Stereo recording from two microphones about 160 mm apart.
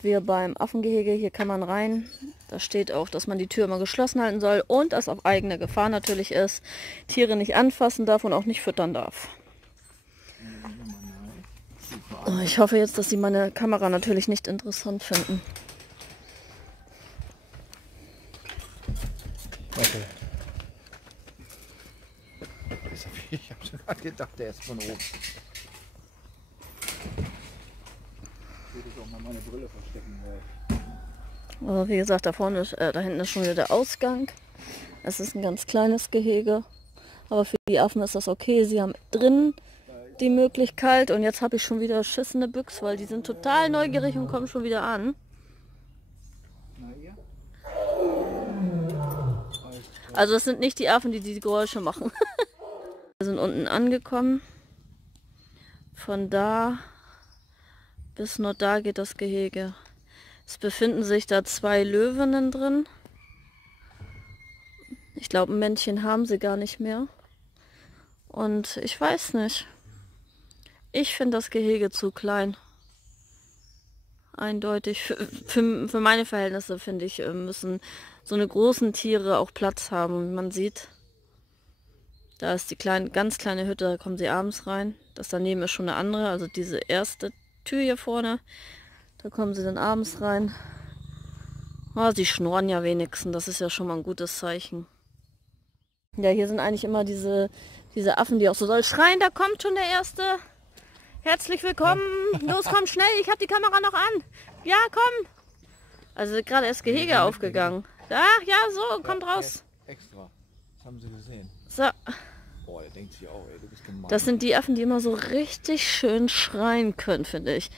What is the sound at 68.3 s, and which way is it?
Speech, centre (ahead or behind).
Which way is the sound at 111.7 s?
5° left (ahead or behind).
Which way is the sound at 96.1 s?
10° right (ahead or behind).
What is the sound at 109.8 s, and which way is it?
Speech, 35° left (ahead or behind).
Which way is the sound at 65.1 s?
5° left (ahead or behind).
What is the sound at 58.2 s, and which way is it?
Speech, 5° right (ahead or behind).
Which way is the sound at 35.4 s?
30° right (ahead or behind).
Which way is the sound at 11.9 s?
5° right (ahead or behind).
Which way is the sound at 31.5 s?
10° right (ahead or behind).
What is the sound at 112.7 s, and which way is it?
Speech, 45° left (ahead or behind).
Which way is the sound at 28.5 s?
25° right (ahead or behind).